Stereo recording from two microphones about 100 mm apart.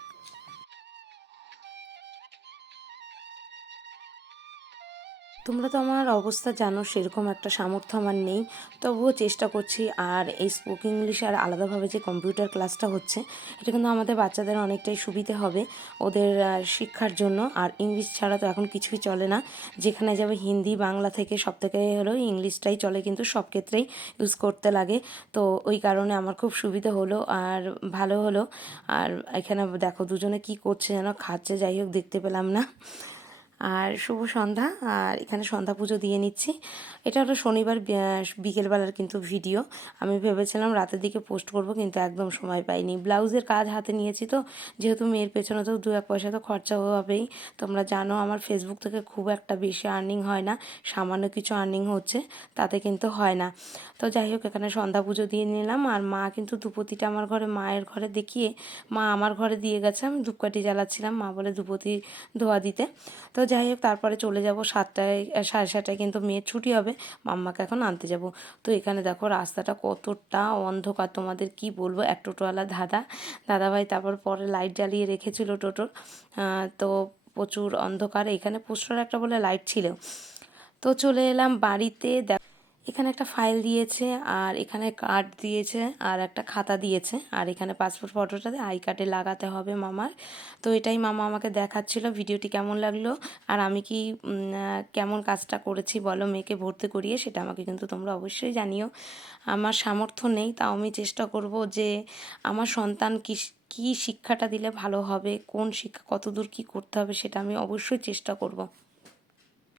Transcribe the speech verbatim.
তোমরা তো আমার অবস্থা জানো, সেরকম একটা সামর্থ্য আমার নেই, তবুও চেষ্টা করছি। আর এই স্পোক ইংলিশ আর আলাদাভাবে যে কম্পিউটার ক্লাসটা হচ্ছে, এটা কিন্তু আমাদের বাচ্চাদের অনেকটাই সুবিধে হবে ওদের শিক্ষার জন্য। আর ইংলিশ ছাড়া তো এখন কিছুই চলে না, যেখানে যাবে হিন্দি বাংলা থেকে সব থেকে হলো ইংলিশটাই চলে, কিন্তু সব ক্ষেত্রেই ইউজ করতে লাগে। তো ওই কারণে আমার খুব সুবিধা হলো আর ভালো হলো। আর এখানে দেখো দুজনে কি করছে যেন, খাচ্ছে, যাই হোক দেখতে পেলাম না। আর শুভ সন্ধ্যা, আর এখানে সন্ধ্যা পুজো দিয়ে নিচ্ছি। এটা হলো শনিবার বিকেলবেলার কিন্তু ভিডিও। আমি ভেবেছিলাম রাতের দিকে পোস্ট করব, কিন্তু একদম সময় পাইনি। ব্লাউজের কাজ হাতে নিয়েছি তো, যেহেতু মেয়ের পেছনে তো দু এক পয়সা তো খরচা হবেই। তোমরা জানো আমার ফেসবুক থেকে খুব একটা বেশি আর্নিং হয় না, সামান্য কিছু আর্নিং হচ্ছে, তাতে কিন্তু হয় না। তো যাই হোক এখানে সন্ধ্যা পুজো দিয়ে নিলাম। আর মা কিন্তু দুপতিটা আমার ঘরে মায়ের ঘরে দেখিয়ে মা আমার ঘরে দিয়ে গেছে। আমি ধূপকাঠি জ্বালাচ্ছিলাম, মা বলে দুপতি ধোয়া দিতে। তো যাই হোক তারপরে চলে যাব সাতটায়, সাড়ে সাতটায় কিন্তু মেয়ের ছুটি হবে, মাম্মাকে এখন আনতে যাব। তো এখানে দেখো রাস্তাটা কতটা অন্ধকার, তোমাদের কি বলবো। এক টোটোওয়ালা দাদা দাদাভাই তারপর পরে লাইট জ্বালিয়ে রেখেছিল টোটোর, তো প্রচুর অন্ধকার। এখানে পোস্টার একটা বলে লাইট ছিল। তো চলে এলাম বাড়িতে। এখানে একটা ফাইল দিয়েছে, আর এখানে কার্ড দিয়েছে, আর একটা খাতা দিয়েছে, আর এখানে পাসপোর্ট ফটোটাতে আই কার্ডে লাগাতে হবে মামার। তো এটাই মামা আমাকে দেখাচ্ছিল। ভিডিওটি কেমন লাগলো আর আমি কি কেমন কাজটা করেছি বলো মেয়েকে ভর্তি করিয়ে, সেটা আমাকে কিন্তু তোমরা অবশ্যই জানিও। আমার সামর্থ্য নেই, তাও আমি চেষ্টা করব যে আমার সন্তান কি কী শিক্ষাটা দিলে ভালো হবে, কোন শিক্ষা কতদূর কী করতে হবে, সেটা আমি অবশ্যই চেষ্টা করব।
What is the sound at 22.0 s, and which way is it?
Speech, 15° right (ahead or behind).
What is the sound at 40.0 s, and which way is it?
Speech, 15° right (ahead or behind).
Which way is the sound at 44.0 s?
15° right (ahead or behind).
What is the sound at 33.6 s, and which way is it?
Speech, 35° right (ahead or behind).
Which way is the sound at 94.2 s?
5° left (ahead or behind).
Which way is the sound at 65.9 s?
15° right (ahead or behind).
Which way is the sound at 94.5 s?
10° right (ahead or behind).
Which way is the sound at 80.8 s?
10° right (ahead or behind).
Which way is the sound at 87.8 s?
10° right (ahead or behind).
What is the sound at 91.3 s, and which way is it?
Speech, 15° right (ahead or behind).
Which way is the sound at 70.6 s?
5° right (ahead or behind).